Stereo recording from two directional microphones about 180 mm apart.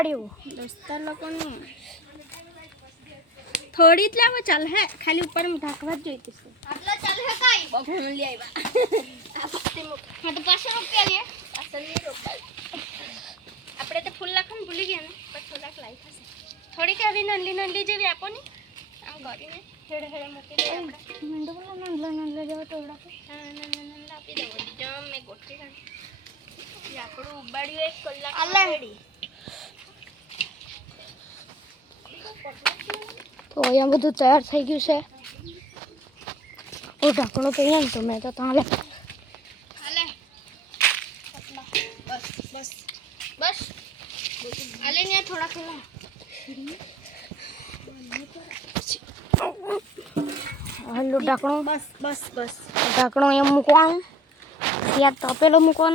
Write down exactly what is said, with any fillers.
દોસ્તાર લોકોને થોડી જ લાવો ચાલ હે ખાલી ઉપર ઢાંકવા જ જોઈતી છે આટલા ચાલ હે કાઈ બફોન લઈ આવ્યા આ ફક્તે હા તો પાછળ રૂપિયા લે પાછળ ની રોકાય આપણે તો ફૂલ લાખન ભૂલી ગયા ને પણ થોડાક લાઈ થશે થોડી કે આવી નંદલી નંદલી જેવી આપો ને આમ કરીને હેડે હેડે મૂકી દે આપણે મંડો બોલા નંદલા નંદલા જેવા તોડા હા નંદલા આપી દો જમ મે ગોઠવી કાઢી આપણું ઉબાડ્યું એક કલાક રેડી તો અહીંયા બધું તૈયાર થઈ ગયું છે ઓ ઢાંકણો તો અહીંયા તો મેં તો તાલે હાલે બસ બસ બસ હાલે ને થોડા ખેલા હાલો ઢાંકણો બસ બસ બસ ઢાંકણો એમ મૂકવાનું યાદ તપેલો મૂકવાનો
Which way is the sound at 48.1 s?
15° left (ahead or behind).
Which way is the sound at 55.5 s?
40° left (ahead or behind).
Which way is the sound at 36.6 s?
20° left (ahead or behind).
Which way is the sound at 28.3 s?
10° right (ahead or behind).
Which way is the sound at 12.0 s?
10° right (ahead or behind).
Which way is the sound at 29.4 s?
Centre (ahead or behind).